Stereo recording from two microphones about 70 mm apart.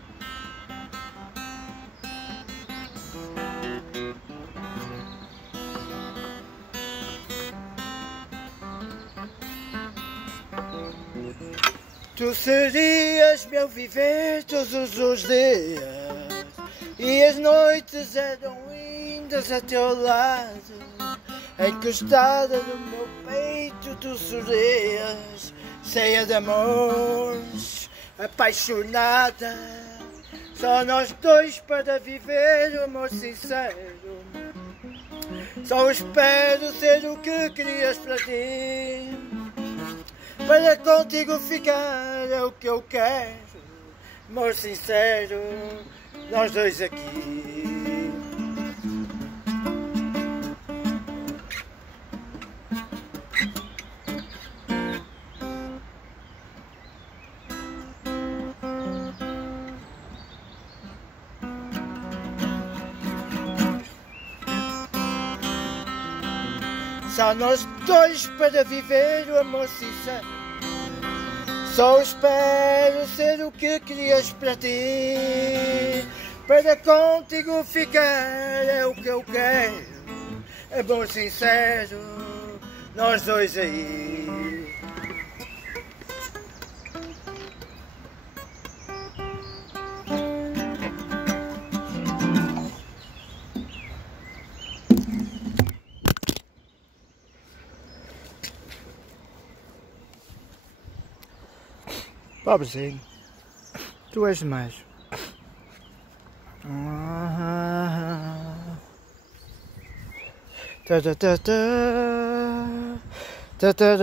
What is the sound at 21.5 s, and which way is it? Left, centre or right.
Music, left.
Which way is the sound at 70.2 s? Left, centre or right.
Left.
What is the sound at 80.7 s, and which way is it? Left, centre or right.
Music, left.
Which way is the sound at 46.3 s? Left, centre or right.
Left.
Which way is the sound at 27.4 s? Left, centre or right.
Left.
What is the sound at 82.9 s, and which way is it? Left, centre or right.
Speech, left.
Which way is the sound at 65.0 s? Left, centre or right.
Left.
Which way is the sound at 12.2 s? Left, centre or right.
Left.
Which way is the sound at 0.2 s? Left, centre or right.
Centre.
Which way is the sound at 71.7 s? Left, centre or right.
Left.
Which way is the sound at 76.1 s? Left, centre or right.
Left.